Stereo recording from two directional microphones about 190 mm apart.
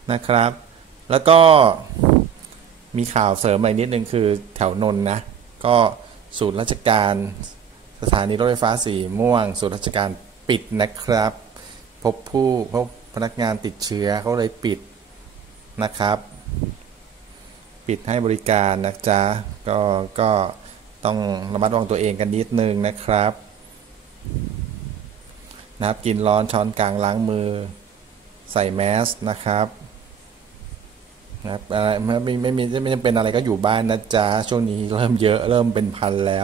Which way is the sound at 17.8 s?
35° right (ahead or behind).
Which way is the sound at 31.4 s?
25° right (ahead or behind).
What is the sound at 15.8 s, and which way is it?
Speech, 25° right (ahead or behind).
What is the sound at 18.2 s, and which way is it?
Speech, 30° right (ahead or behind).